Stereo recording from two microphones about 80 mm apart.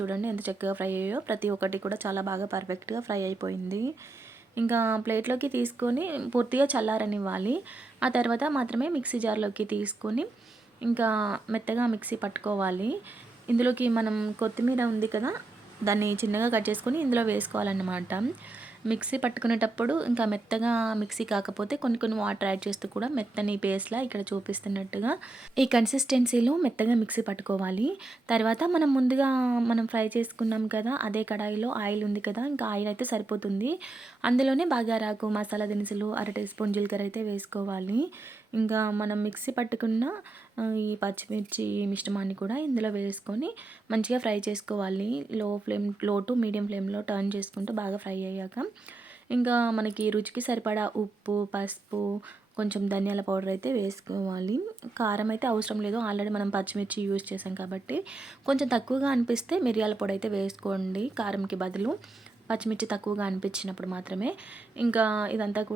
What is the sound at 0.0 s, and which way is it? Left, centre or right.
Speech, right.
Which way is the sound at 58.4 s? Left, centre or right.
Centre.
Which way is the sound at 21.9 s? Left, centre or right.
Centre.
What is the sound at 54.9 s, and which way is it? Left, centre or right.
Speech, right.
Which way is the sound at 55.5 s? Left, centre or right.
Centre.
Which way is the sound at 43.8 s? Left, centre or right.
Centre.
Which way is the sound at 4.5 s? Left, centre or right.
Right.